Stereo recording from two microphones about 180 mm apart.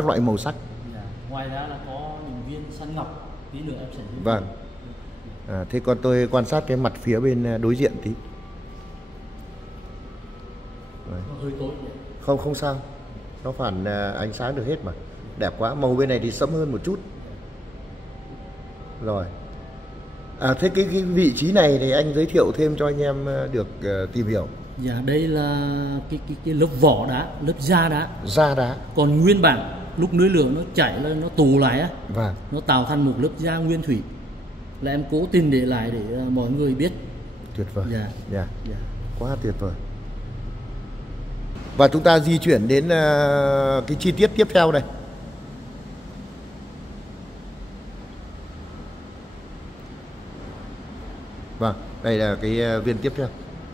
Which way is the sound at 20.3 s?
10° right (ahead or behind).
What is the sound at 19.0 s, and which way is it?
A man's voice, 10° right (ahead or behind).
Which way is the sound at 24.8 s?
65° right (ahead or behind).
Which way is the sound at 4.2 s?
5° right (ahead or behind).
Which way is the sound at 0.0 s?
5° right (ahead or behind).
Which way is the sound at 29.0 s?
60° right (ahead or behind).